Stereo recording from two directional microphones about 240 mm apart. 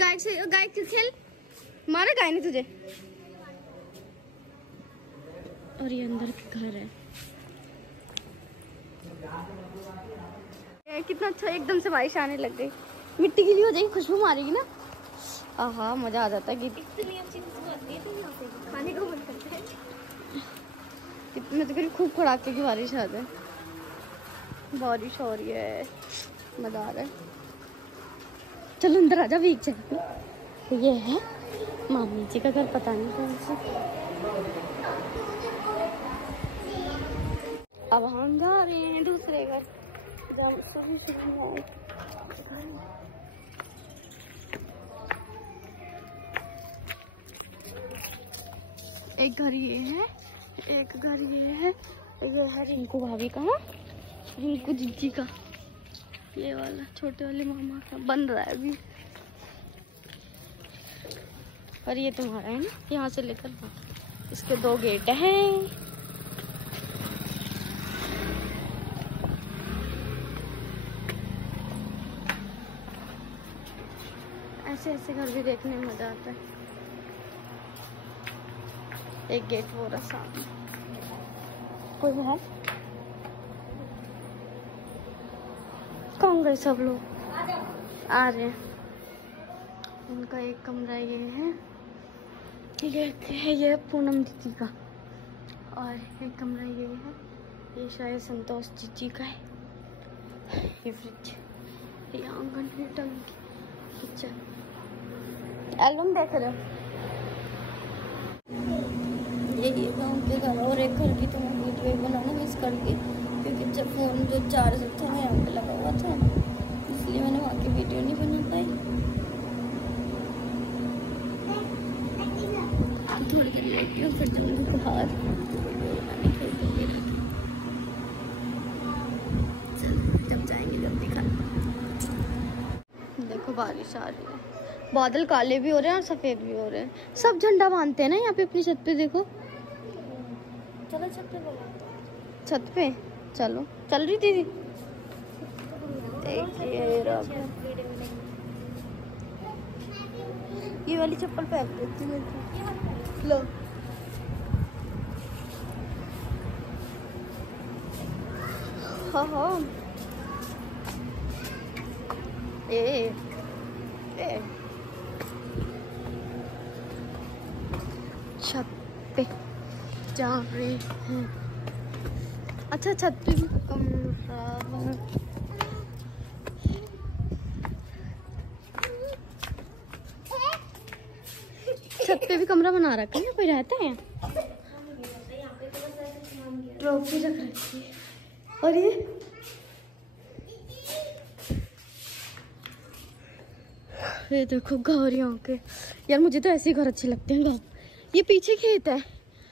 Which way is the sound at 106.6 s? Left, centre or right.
Centre.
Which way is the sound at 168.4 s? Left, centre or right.
Centre.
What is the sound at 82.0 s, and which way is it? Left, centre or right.
Speech, centre.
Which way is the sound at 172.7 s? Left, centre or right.
Centre.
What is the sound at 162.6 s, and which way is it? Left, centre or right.
Speech, centre.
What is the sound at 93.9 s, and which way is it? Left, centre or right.
A woman's voice, centre.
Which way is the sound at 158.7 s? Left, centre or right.
Centre.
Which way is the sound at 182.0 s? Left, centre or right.
Right.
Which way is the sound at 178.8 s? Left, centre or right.
Right.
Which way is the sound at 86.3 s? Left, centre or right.
Centre.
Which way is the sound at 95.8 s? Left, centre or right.
Centre.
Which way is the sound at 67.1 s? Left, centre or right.
Centre.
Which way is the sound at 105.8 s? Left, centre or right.
Right.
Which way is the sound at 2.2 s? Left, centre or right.
Centre.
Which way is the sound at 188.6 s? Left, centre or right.
Centre.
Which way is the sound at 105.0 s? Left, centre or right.
Centre.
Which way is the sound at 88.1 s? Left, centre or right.
Centre.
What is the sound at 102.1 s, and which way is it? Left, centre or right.
A woman's voice, centre.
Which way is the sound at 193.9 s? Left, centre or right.
Centre.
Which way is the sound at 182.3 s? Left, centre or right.
Centre.